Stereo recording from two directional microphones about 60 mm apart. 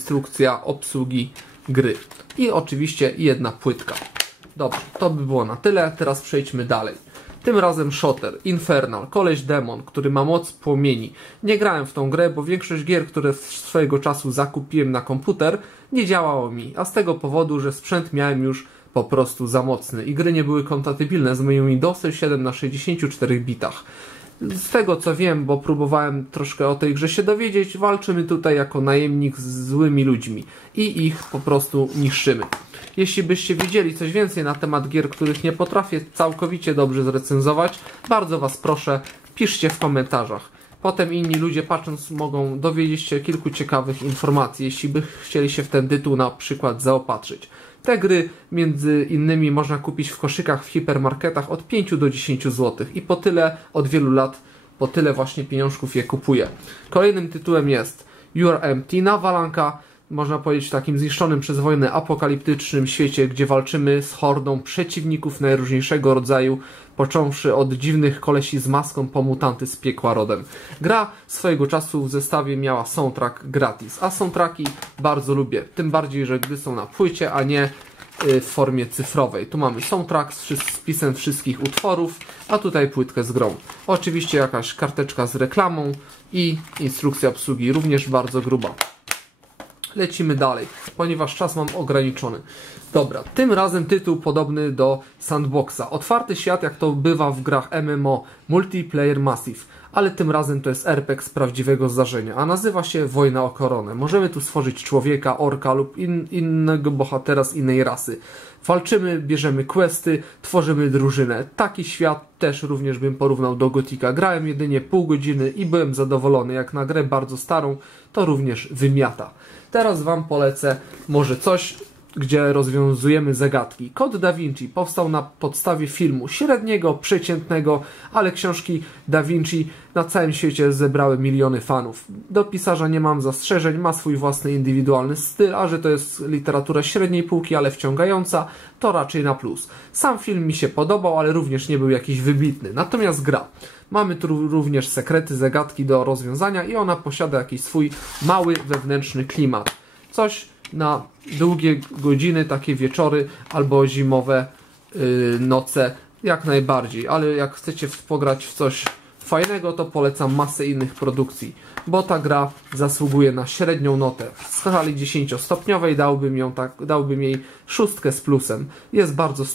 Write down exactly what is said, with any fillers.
instrukcja obsługi gry i oczywiście jedna płytka. Dobrze, to by było na tyle, teraz przejdźmy dalej. Tym razem Shooter, Infernal, koleś demon, który ma moc płomieni. Nie grałem w tą grę, bo większość gier, które swojego czasu zakupiłem na komputer, nie działało mi, a z tego powodu, że sprzęt miałem już po prostu za mocny i gry nie były kompatybilne z moim Windowsem siedem na sześćdziesięciu czterech bitach. Z tego co wiem, bo próbowałem troszkę o tej grze się dowiedzieć, walczymy tutaj jako najemnik z złymi ludźmi i ich po prostu niszczymy. Jeśli byście wiedzieli coś więcej na temat gier, których nie potrafię całkowicie dobrze zrecenzować, bardzo Was proszę, piszcie w komentarzach. Potem inni ludzie patrząc mogą dowiedzieć się kilku ciekawych informacji, jeśli by chcieli się w ten tytuł na przykład zaopatrzyć. Te gry między innymi można kupić w koszykach w hipermarketach od pięciu do dziesięciu złotych i po tyle od wielu lat, po tyle właśnie pieniążków je kupuję. Kolejnym tytułem jest You're Empty, nawalanka, można powiedzieć w takim zniszczonym przez wojnę apokaliptycznym świecie, gdzie walczymy z hordą przeciwników najróżniejszego rodzaju, począwszy od dziwnych kolesi z maską po mutanty z piekła rodem. Gra swojego czasu w zestawie miała soundtrack gratis, a soundtracki bardzo lubię, tym bardziej, że gdy są na płycie, a nie w formie cyfrowej. Tu mamy soundtrack z spisem wszystkich utworów, a tutaj płytkę z grą. Oczywiście jakaś karteczka z reklamą i instrukcja obsługi, również bardzo gruba. Lecimy dalej, ponieważ czas mam ograniczony. Dobra, tym razem tytuł podobny do Sandboxa. Otwarty świat, jak to bywa w grach M M O, Multiplayer Massive, ale tym razem to jest R P G z prawdziwego zdarzenia, a nazywa się Wojna o Koronę. Możemy tu stworzyć człowieka, orka lub in, innego bohatera z innej rasy. Walczymy, bierzemy questy, tworzymy drużynę. Taki świat też również bym porównał do Gotika. Grałem jedynie pół godziny i byłem zadowolony. Jak na grę bardzo starą, to również wymiata. Teraz Wam polecę może coś, gdzie rozwiązujemy zagadki. Kod Da Vinci powstał na podstawie filmu średniego, przeciętnego, ale książki Da Vinci na całym świecie zebrały miliony fanów. Do pisarza nie mam zastrzeżeń, ma swój własny indywidualny styl, a że to jest literatura średniej półki, ale wciągająca, to raczej na plus. Sam film mi się podobał, ale również nie był jakiś wybitny. Natomiast gra. Mamy tu również sekrety, zagadki do rozwiązania i ona posiada jakiś swój mały wewnętrzny klimat. Coś na długie godziny, takie wieczory albo zimowe yy, noce jak najbardziej, ale jak chcecie pograć w coś fajnego, to polecam masę innych produkcji, bo ta gra zasługuje na średnią notę. W skali dziesięciostopniowej dałbym, ją tak, dałbym jej szóstkę z plusem. Jest bardzo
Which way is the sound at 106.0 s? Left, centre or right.
Centre.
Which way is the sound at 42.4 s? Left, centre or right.
Right.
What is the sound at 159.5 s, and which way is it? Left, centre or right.
Speech, right.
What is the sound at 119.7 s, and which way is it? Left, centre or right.
Speech, right.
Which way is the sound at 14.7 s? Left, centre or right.
Right.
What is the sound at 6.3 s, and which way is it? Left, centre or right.
Speech, right.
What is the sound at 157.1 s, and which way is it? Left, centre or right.
Speech, right.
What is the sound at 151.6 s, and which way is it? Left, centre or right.
Speech, right.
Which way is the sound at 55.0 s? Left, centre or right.
Right.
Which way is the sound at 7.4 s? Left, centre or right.
Centre.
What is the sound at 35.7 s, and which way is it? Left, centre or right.
Speech, right.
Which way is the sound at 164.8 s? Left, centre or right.
Right.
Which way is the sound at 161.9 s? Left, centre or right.
Right.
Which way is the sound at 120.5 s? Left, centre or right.
Right.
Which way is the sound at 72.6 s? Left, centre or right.
Right.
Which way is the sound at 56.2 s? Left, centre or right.
Right.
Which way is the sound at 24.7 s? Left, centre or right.
Right.